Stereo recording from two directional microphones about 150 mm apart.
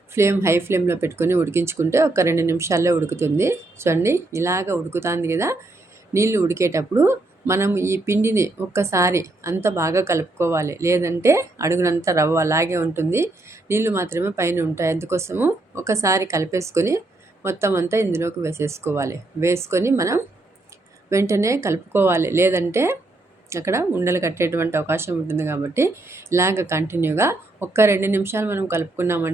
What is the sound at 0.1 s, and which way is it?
Speech, 15° right (ahead or behind).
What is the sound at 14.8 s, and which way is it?
A woman's voice, 20° right (ahead or behind).